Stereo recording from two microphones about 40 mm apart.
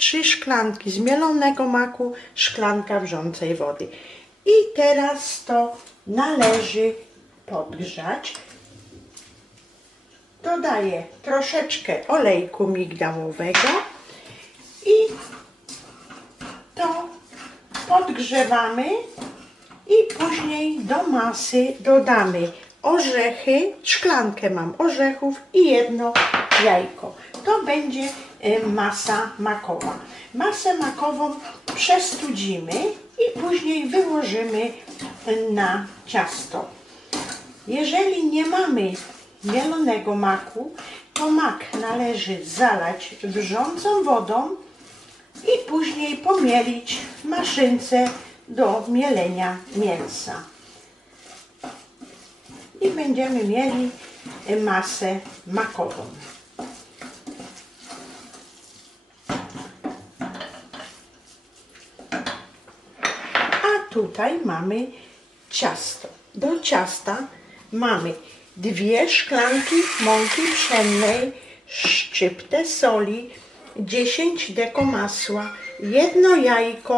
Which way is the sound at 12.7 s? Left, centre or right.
Centre.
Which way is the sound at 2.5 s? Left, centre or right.
Centre.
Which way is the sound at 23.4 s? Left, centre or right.
Left.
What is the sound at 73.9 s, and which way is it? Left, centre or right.
Speech, centre.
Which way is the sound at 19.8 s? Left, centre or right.
Centre.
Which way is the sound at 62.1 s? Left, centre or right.
Centre.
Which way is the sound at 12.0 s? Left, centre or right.
Left.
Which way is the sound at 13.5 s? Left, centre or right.
Centre.